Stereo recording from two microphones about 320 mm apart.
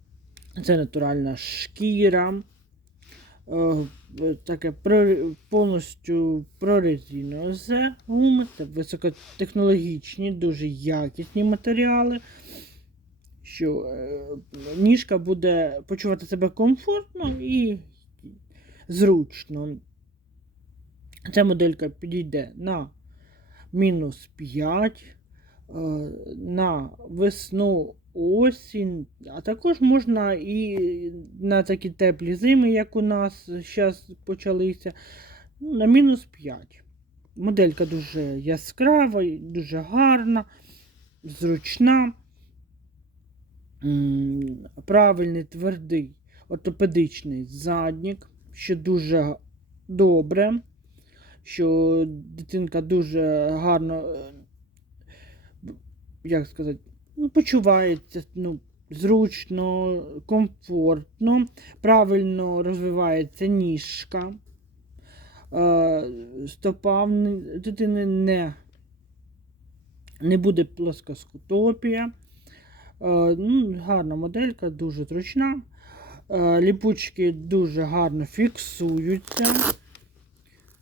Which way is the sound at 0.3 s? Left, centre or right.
Right.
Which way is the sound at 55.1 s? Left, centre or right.
Right.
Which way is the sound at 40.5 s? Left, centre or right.
Right.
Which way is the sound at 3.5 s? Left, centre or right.
Right.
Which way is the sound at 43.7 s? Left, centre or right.
Right.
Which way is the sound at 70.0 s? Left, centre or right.
Right.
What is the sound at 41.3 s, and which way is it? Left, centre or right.
Speech, right.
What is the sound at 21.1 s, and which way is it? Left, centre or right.
Speech, right.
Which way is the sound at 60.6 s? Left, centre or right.
Right.